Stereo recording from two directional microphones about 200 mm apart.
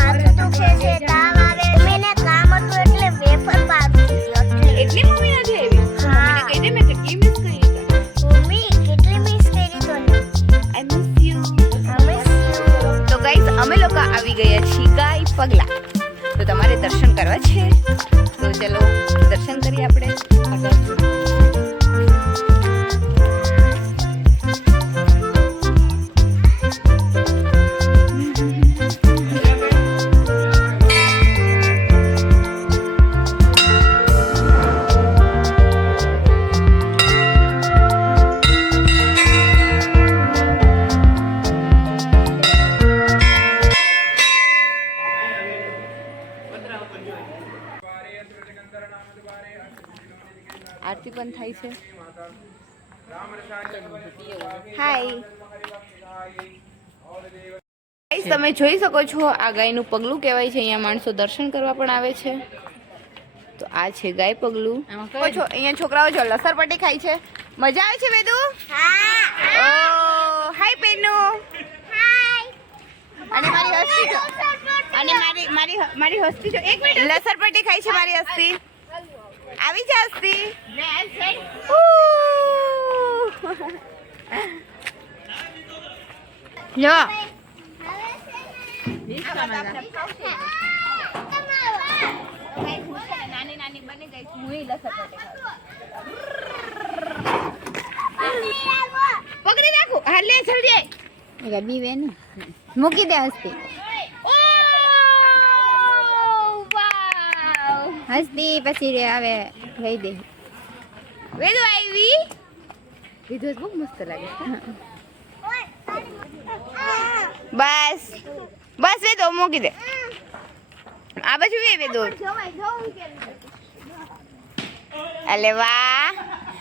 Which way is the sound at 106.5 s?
30° left (ahead or behind).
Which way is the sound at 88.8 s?
5° left (ahead or behind).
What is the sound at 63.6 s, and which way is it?
Speech, 15° right (ahead or behind).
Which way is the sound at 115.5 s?
Centre (ahead or behind).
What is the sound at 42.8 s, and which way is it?
Music, centre (ahead or behind).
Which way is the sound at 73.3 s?
15° right (ahead or behind).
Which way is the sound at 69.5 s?
5° right (ahead or behind).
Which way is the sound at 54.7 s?
15° right (ahead or behind).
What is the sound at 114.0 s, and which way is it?
Speech, 10° left (ahead or behind).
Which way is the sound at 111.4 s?
25° left (ahead or behind).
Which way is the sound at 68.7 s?
10° left (ahead or behind).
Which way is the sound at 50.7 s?
20° right (ahead or behind).